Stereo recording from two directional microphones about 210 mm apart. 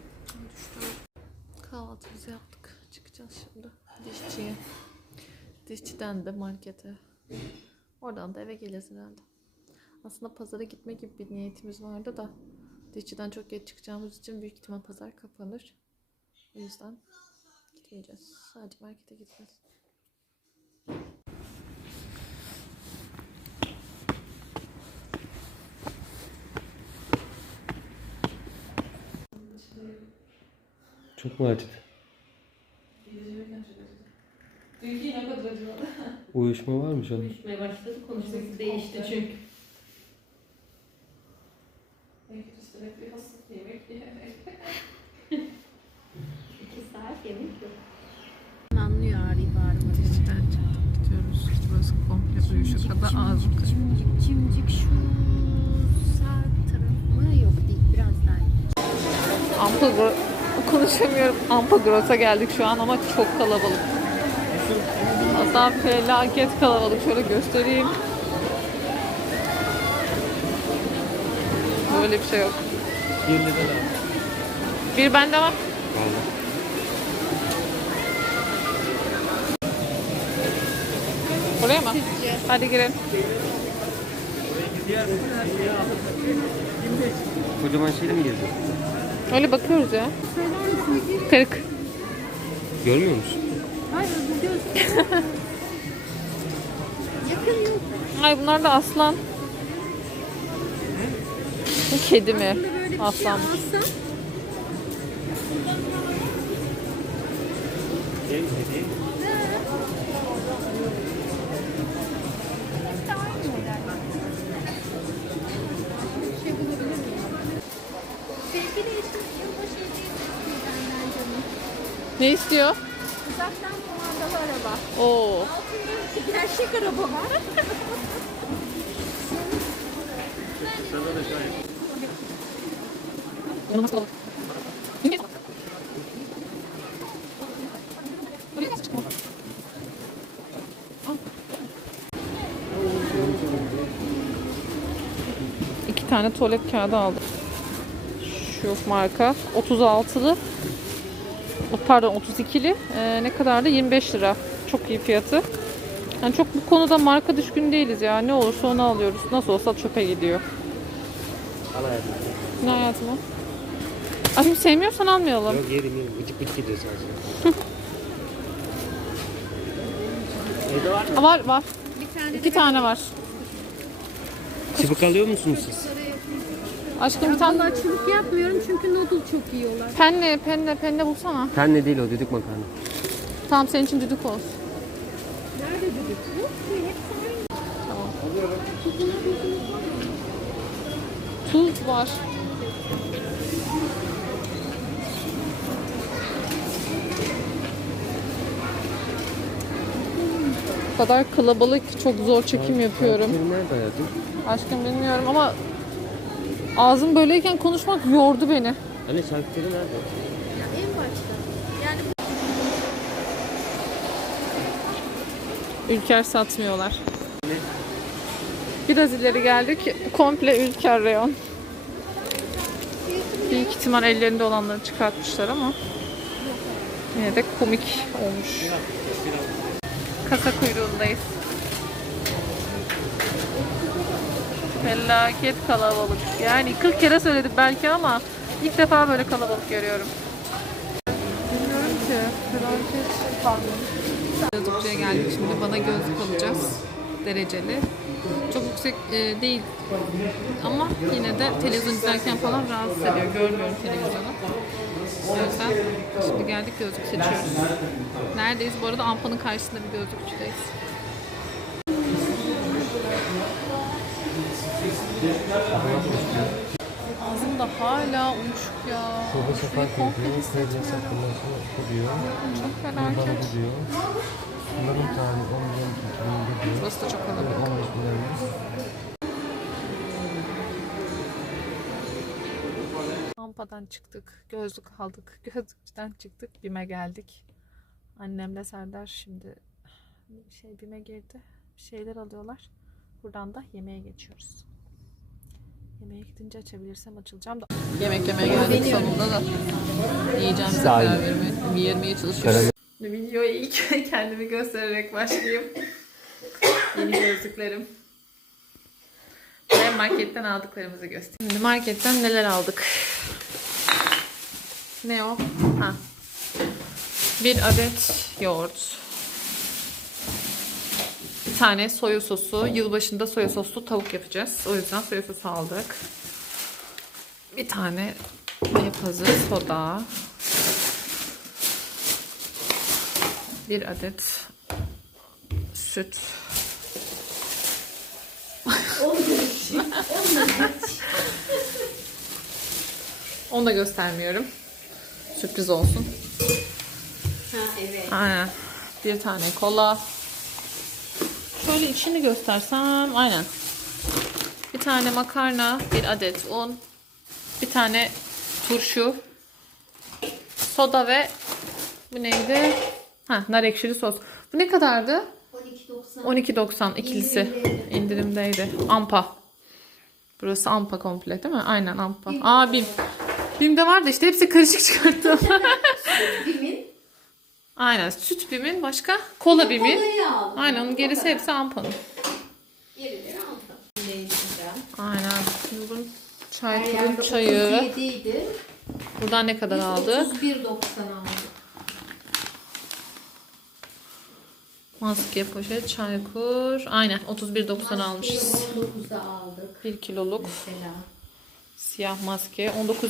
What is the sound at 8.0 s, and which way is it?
Speech, centre (ahead or behind).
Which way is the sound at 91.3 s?
Centre (ahead or behind).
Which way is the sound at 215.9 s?
30° left (ahead or behind).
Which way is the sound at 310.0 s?
5° right (ahead or behind).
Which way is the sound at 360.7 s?
Centre (ahead or behind).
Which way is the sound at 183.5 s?
Centre (ahead or behind).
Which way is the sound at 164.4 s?
5° right (ahead or behind).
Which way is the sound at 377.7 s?
Centre (ahead or behind).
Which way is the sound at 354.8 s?
Centre (ahead or behind).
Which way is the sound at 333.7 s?
10° right (ahead or behind).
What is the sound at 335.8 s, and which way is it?
Speech, 15° right (ahead or behind).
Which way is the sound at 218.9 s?
15° left (ahead or behind).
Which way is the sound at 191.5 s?
25° left (ahead or behind).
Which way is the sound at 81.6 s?
Centre (ahead or behind).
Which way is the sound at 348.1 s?
10° right (ahead or behind).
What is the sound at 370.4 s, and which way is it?
A woman's voice, 10° right (ahead or behind).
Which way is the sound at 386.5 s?
15° right (ahead or behind).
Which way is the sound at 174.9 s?
45° left (ahead or behind).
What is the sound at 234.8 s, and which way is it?
Speech, 5° left (ahead or behind).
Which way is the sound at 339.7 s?
25° right (ahead or behind).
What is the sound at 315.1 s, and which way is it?
Speech, 15° right (ahead or behind).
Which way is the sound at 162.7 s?
20° left (ahead or behind).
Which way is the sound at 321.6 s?
5° right (ahead or behind).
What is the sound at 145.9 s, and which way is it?
Speech, 10° left (ahead or behind).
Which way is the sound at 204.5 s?
10° left (ahead or behind).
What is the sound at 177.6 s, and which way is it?
Speech, 50° right (ahead or behind).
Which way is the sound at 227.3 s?
5° left (ahead or behind).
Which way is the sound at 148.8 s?
Centre (ahead or behind).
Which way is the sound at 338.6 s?
20° right (ahead or behind).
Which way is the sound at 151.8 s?
5° right (ahead or behind).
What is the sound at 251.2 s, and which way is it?
Speech, centre (ahead or behind).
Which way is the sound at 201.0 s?
25° left (ahead or behind).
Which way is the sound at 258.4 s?
5° right (ahead or behind).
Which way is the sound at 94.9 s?
15° left (ahead or behind).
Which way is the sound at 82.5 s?
10° left (ahead or behind).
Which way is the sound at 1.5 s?
Centre (ahead or behind).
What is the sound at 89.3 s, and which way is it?
Speech, 5° right (ahead or behind).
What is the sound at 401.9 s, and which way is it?
Speech, 5° right (ahead or behind).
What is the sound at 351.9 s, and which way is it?
Speech, 35° right (ahead or behind).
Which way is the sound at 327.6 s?
10° right (ahead or behind).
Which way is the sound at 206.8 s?
10° left (ahead or behind).